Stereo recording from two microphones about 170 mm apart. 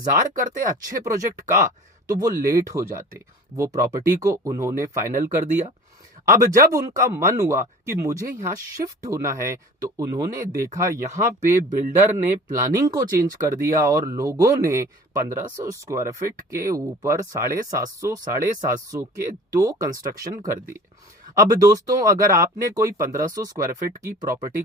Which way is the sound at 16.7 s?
20° right (ahead or behind).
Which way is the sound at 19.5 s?
20° right (ahead or behind).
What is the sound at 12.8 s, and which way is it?
Speech, 20° right (ahead or behind).